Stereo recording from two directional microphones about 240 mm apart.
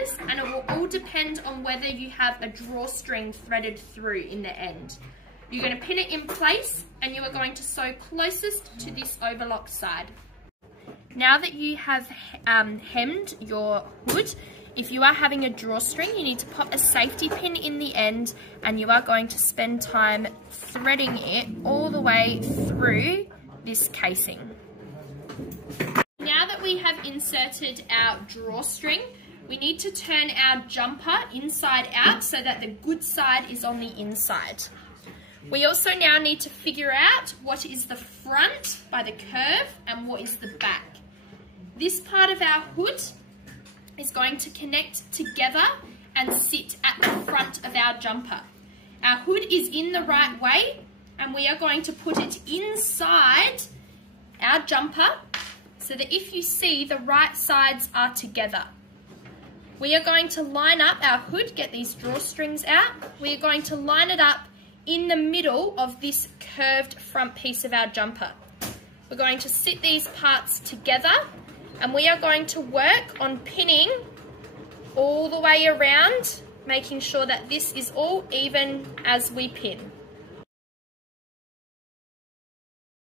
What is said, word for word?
And it will all depend on whether you have a drawstring threaded through in the end. You're going to pin it in place and you are going to sew closest to this overlocked side. Now that you have um, hemmed your hood, if you are having a drawstring, you need to pop a safety pin in the end and you are going to spend time threading it all the way through this casing. Now that we have inserted our drawstring, we need to turn our jumper inside out so that the good side is on the inside. We also now need to figure out what is the front by the curve and what is the back. This part of our hood is going to connect together and sit at the front of our jumper. Our hood is in the right way and we are going to put it inside our jumper so that if you see, the right sides are together. We are going to line up our hood, get these drawstrings out. We are going to line it up in the middle of this curved front piece of our jumper. We're going to sit these parts together and we are going to work on pinning all the way around, making sure that this is all even as we pin.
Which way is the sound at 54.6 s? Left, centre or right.
Left.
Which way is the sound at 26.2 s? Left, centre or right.
Left.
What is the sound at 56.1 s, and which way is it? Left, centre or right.
A woman's voice, left.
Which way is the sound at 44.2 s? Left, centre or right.
Left.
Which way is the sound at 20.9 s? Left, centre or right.
Left.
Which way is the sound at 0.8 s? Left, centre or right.
Left.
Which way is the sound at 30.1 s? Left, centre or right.
Left.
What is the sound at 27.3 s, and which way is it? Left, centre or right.
A woman's voice, left.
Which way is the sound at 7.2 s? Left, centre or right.
Left.